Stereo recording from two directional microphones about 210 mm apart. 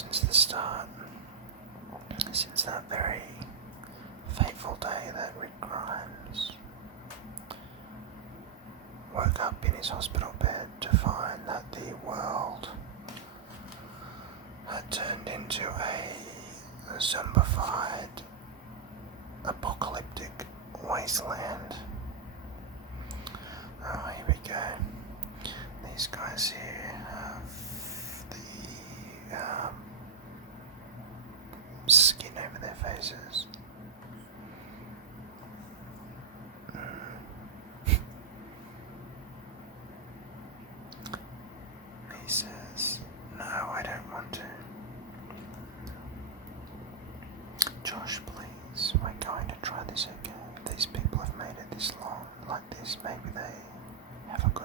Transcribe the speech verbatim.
since the start, since that very fateful day that Rick Grimes woke up in his hospital bed to find that the world had turned into a zombified, apocalyptic wasteland. Oh, here we go. These guys here have the um, skin over their faces. Mm. He says, no, I don't want to. Josh, please, we're going to try this again. If these people have made it this long like this, maybe they have a good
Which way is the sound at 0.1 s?
25° right (ahead or behind).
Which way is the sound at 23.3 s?
20° right (ahead or behind).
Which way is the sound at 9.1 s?
25° right (ahead or behind).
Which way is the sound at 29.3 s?
30° right (ahead or behind).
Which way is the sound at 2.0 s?
25° right (ahead or behind).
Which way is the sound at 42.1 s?
10° right (ahead or behind).